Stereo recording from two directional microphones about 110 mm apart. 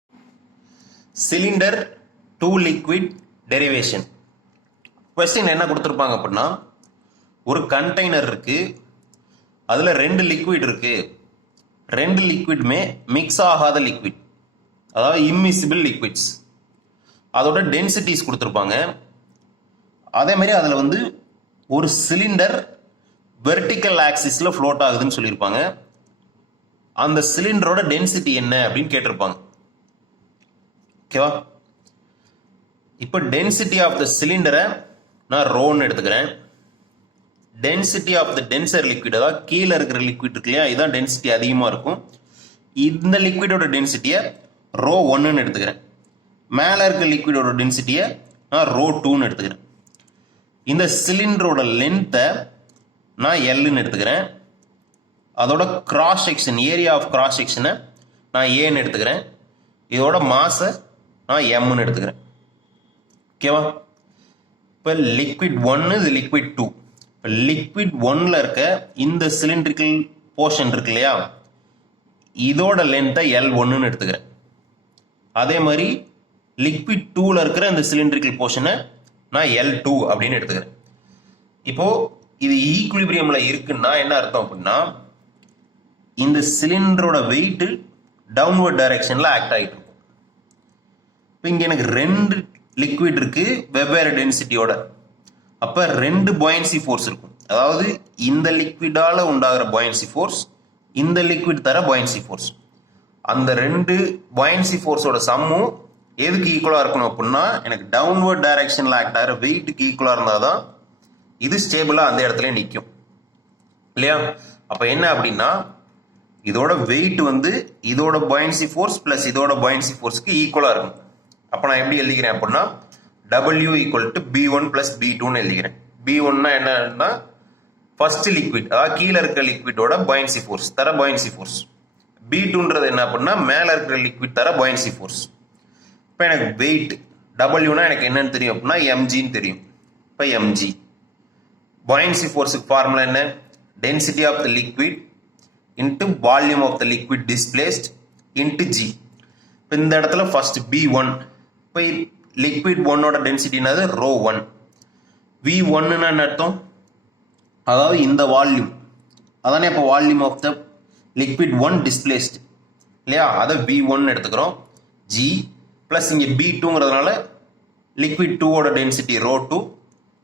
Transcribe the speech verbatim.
Cylinder to liquid derivation. Question என்ன கொடுத்துருப்பாங்க அப்படின்னா, ஒரு கண்டெய்னர் இருக்கு, அதில் ரெண்டு லிக்விட் இருக்கு, ரெண்டு லிக்விடுமே மிக்ஸ் ஆகாத லிக்விட், அதாவது இம்மிசிபிள் லிக்விட்ஸ். அதோட டென்சிட்டிஸ் கொடுத்துருப்பாங்க. அதே மாதிரி அதில் வந்து ஒரு சிலிண்டர் வெர்டிக்கல் ஆக்சிஸில் ஃப்ளோட் ஆகுதுன்னு சொல்லியிருப்பாங்க. அந்த சிலிண்டரோட டென்சிட்டி என்ன அப்படின்னு கேட்டிருப்பாங்க. ஓகேவா? இப்போ டென்சிட்டி ஆஃப் த சிலிண்டரை நான் ரோன்னு எடுத்துக்கிறேன். Density of the tensor liquid, அதாவது கீழே இருக்கிற லிக்விட் இருக்கு இல்லையா, இதுதான் டென்சிட்டி அதிகமாக இருக்கும். இந்த லிக்விடோட டென்சிட்டியை ரோ ஒன்னுன்னு எடுத்துக்கிறேன். மேலே இருக்கிற லிக்விடோட டென்சிட்டியை நான் ரோ டூன்னு எடுத்துக்கிறேன். இந்த சிலிண்டரோட லென்த்தை நான் எல்லுன்னு எடுத்துக்கிறேன். அதோட cross section, area of cross செக்ஷனை நான் ஏன்னு எடுத்துக்கிறேன். இதோட மாஸை நான் எம்னு எடுத்துக்கிறேன். ஓகேவா? இப்போ லிக்விட் ஒன்று, இது லிக்விட் டூ. இப்போ லிக்விட் ஒன்னில் இருக்க இந்த சிலிண்ட்ரிக்கல் போர்ஷன் இருக்கு இல்லையா, இதோட லென்த்தை எல் ஒன்னுன்னு எடுத்துக்கிறேன். அதே மாதிரி லிக்விட் டூவில் இருக்கிற இந்த சிலிண்ட்ரிக்கல் போர்ஷனை நான் எல் டூ அப்படின்னு எடுத்துக்கிறேன். இப்போ இது ஈக்குலிபிரியம்ல இருக்குன்னா என்ன அர்த்தம் அப்படின்னா, இந்த சிலிண்டரோட வெயிட் டவுன்வர்ட் டைரக்ஷன்ல ஆக்ட் ஆகிட்டு இருக்கும். இப்போ இங்கே எனக்கு ரெண்டு லிக்விட் இருக்கு வெவ்வேறு டென்சிட்டியோட. அப்போ ரெண்டு பாயன்சி ஃபோர்ஸ் இருக்கும். அதாவது இந்த லிக்விடால உண்டாகிற பாயன்சி ஃபோர்ஸ், இந்த லிக்விட் தர பாயன்சி ஃபோர்ஸ். அந்த ரெண்டு பாயன்சி ஃபோர்ஸோட சம்மும் எதுக்கு ஈக்குவலாக இருக்கணும் அப்படின்னா, எனக்கு டவுன்வர்ட் டைரக்ஷனில் ஆக்ட் ஆகிற வெயிட்டுக்கு ஈக்குவலாக இருந்தால் தான் இது ஸ்டேபிளாக அந்த இடத்துல நிற்கும் இல்லையா? அப்போ என்ன அப்படின்னா, இதோட வெயிட் வந்து இதோட பாயன்சி ஃபோர்ஸ் பிளஸ் இதோட பாயன்சி ஃபோர்ஸ்க்கு ஈக்குவலாக இருக்கும். அப்போ நான் எப்படி எழுதிக்கிறேன் அப்படின்னா, W equal to be one plus B டூன்னு எழுதிக்கிறேன். பி ஒன்னா என்னன்னா ஃபர்ஸ்ட் லிக்விட், அதாவது கீழே இருக்கிற லிக்விடோட பாயன்சி ஃபோர்ஸ் தர பாயன்சி ஃபோர்ஸ். பி டூன்றது என்ன அப்படின்னா மேலே இருக்கிற லிக்விட் தர பாயன்சி ஃபோர்ஸ். இப்போ எனக்கு வெயிட் டபிள்யூனா எனக்கு என்னன்னு தெரியும் அப்படின்னா எம்ஜின்னு தெரியும். இப்போ எம்ஜி. பாயன்சி ஃபோர்ஸுக்கு ஃபார்முலா என்ன? Density of the liquid into volume of the liquid displaced into G. இப்போ இந்த இடத்துல ஃபர்ஸ்ட் பி ஒன். இப்போ லிக்விட் ஒன்னோட டென்சிட்டினாது ரோ ஒன். வி ஒன்னுன்னா என்ன அர்த்தம்? அதாவது இந்த வால்யூம் அதானே. இப்போ volume of the liquid one displaced இல்லையா, அதை வி ஒன் எடுத்துக்கிறோம். ஜி பிளஸ் இங்கே பி டூங்கிறதுனால லிக்விட் டூவோட டென்சிட்டி ரோ டூ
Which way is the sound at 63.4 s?
50° right (ahead or behind).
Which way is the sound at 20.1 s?
35° right (ahead or behind).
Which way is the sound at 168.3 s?
45° right (ahead or behind).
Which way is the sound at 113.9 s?
25° right (ahead or behind).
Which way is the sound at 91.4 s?
35° right (ahead or behind).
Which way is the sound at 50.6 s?
55° right (ahead or behind).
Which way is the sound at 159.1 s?
40° right (ahead or behind).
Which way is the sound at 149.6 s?
35° right (ahead or behind).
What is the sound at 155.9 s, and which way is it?
A man's voice, 20° right (ahead or behind).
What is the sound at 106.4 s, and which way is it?
A man's voice, 30° right (ahead or behind).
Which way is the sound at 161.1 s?
40° right (ahead or behind).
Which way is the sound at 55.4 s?
55° right (ahead or behind).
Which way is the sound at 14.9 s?
65° right (ahead or behind).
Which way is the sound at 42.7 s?
60° right (ahead or behind).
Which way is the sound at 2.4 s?
25° right (ahead or behind).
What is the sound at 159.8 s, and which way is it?
A man's voice, 45° right (ahead or behind).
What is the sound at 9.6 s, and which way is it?
Speech, 50° right (ahead or behind).